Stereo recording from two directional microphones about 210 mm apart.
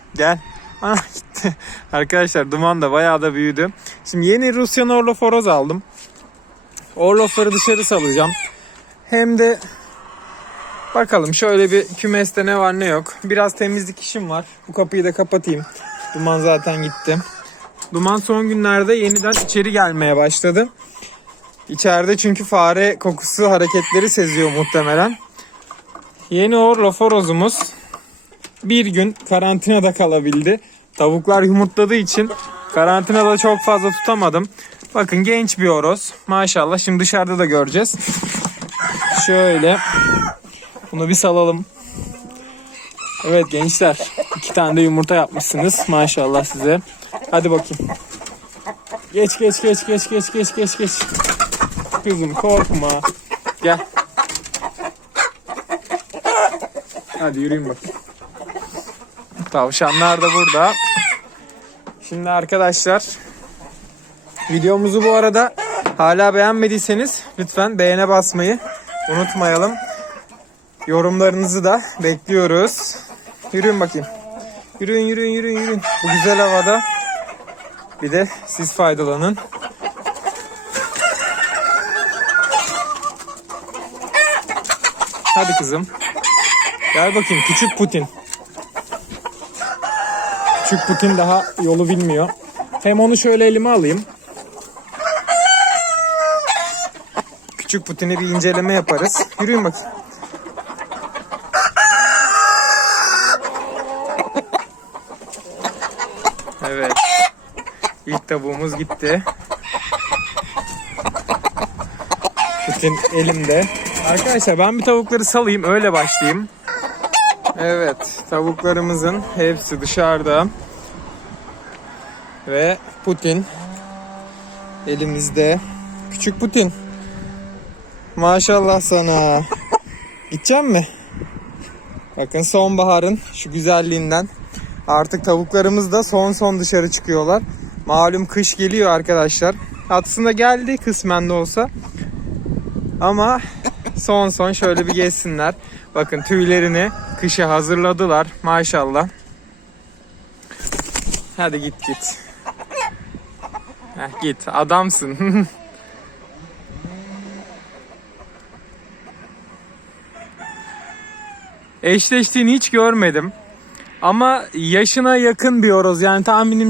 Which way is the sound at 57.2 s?
60° left (ahead or behind).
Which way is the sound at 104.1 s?
30° left (ahead or behind).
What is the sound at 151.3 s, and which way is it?
Speech, 20° left (ahead or behind).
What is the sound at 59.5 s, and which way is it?
Speech, centre (ahead or behind).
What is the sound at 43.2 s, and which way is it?
Speech, 30° left (ahead or behind).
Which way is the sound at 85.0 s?
30° left (ahead or behind).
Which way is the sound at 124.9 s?
35° left (ahead or behind).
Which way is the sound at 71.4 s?
15° left (ahead or behind).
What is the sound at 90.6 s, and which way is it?
Speech, 35° left (ahead or behind).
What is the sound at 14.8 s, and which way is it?
Speech, 50° left (ahead or behind).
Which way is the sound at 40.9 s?
30° left (ahead or behind).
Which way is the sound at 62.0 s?
35° left (ahead or behind).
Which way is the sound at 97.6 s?
25° left (ahead or behind).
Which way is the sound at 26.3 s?
25° left (ahead or behind).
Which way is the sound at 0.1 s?
15° left (ahead or behind).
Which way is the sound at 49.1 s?
35° left (ahead or behind).